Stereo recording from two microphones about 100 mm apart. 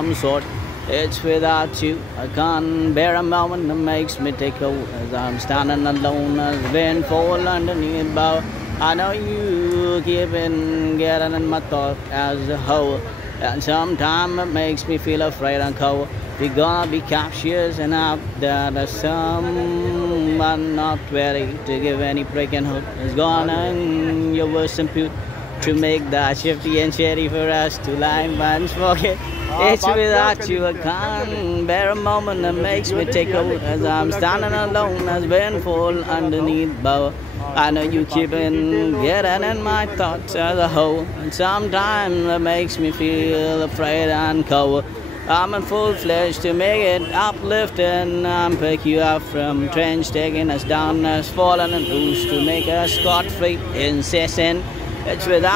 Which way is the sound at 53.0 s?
5° left (ahead or behind).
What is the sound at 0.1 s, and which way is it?
Speech, 5° left (ahead or behind).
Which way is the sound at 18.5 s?
20° left (ahead or behind).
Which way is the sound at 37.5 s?
10° left (ahead or behind).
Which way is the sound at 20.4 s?
15° left (ahead or behind).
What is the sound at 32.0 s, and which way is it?
Speech, 15° left (ahead or behind).